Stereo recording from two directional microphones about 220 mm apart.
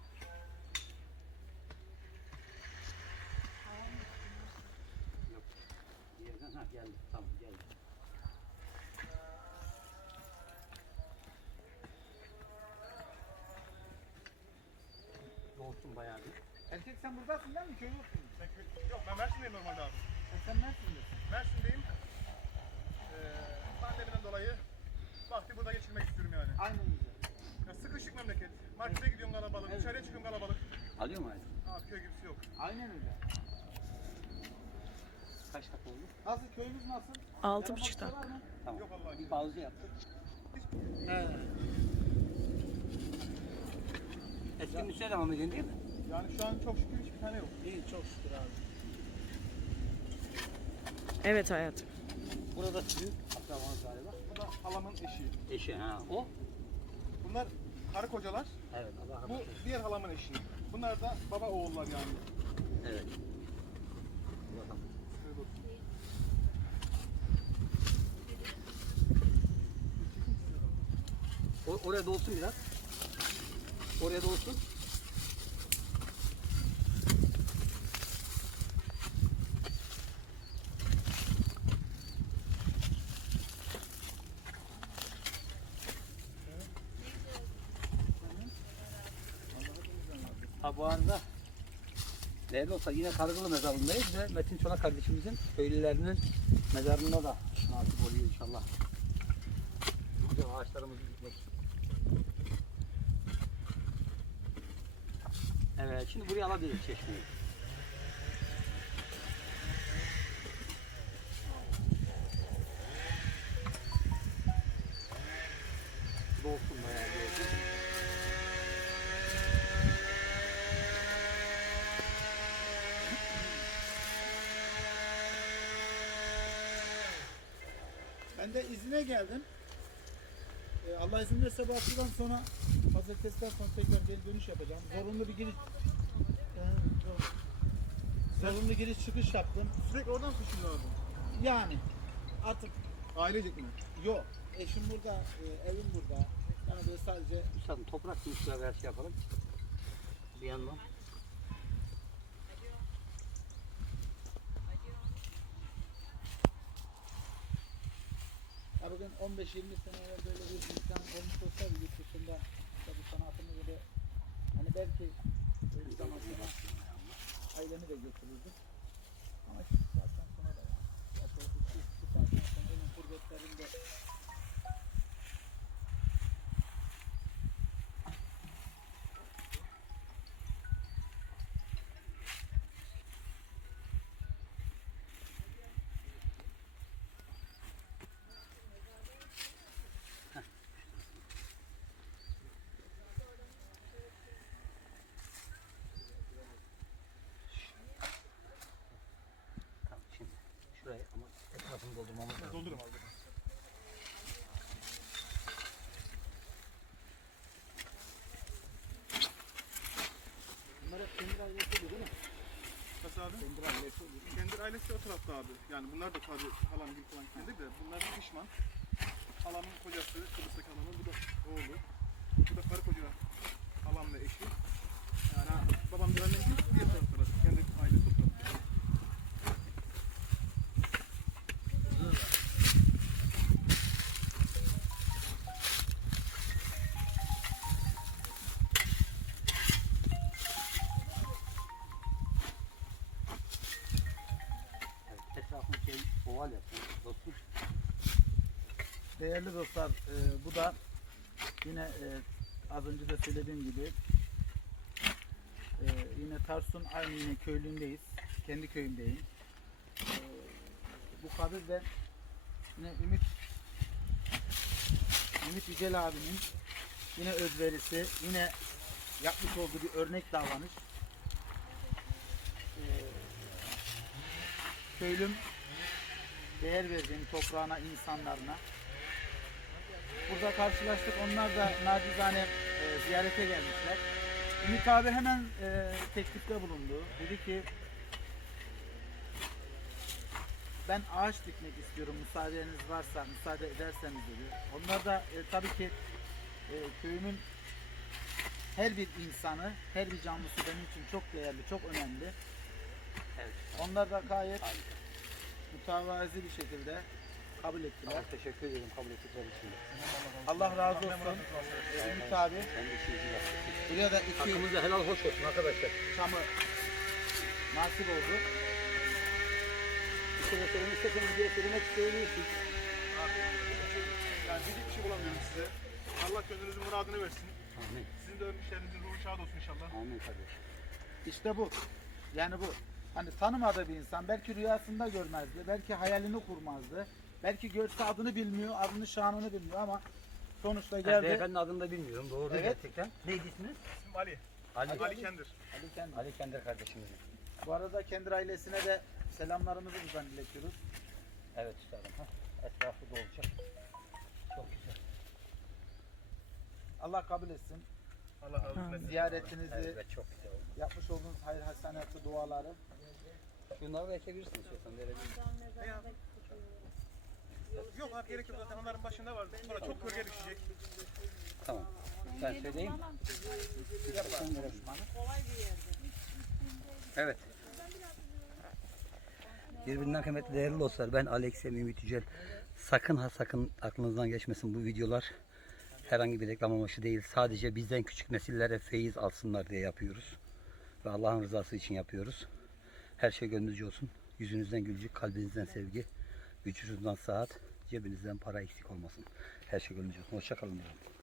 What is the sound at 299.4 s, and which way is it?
Speech, 10° left (ahead or behind).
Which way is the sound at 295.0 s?
10° left (ahead or behind).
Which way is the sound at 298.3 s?
5° left (ahead or behind).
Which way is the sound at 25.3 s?
15° right (ahead or behind).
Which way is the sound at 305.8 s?
10° left (ahead or behind).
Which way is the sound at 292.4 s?
10° left (ahead or behind).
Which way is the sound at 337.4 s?
10° left (ahead or behind).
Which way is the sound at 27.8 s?
10° right (ahead or behind).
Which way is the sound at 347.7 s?
15° left (ahead or behind).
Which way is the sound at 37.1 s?
Centre (ahead or behind).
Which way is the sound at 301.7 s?
Centre (ahead or behind).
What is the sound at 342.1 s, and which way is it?
Speech, centre (ahead or behind).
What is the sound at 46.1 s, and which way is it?
Speech, 10° left (ahead or behind).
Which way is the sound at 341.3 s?
20° right (ahead or behind).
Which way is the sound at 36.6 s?
25° right (ahead or behind).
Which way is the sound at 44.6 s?
5° right (ahead or behind).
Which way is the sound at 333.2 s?
Centre (ahead or behind).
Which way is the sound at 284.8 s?
10° left (ahead or behind).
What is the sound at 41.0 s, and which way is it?
Speech, 45° right (ahead or behind).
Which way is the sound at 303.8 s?
5° left (ahead or behind).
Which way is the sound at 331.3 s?
5° left (ahead or behind).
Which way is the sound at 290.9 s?
10° left (ahead or behind).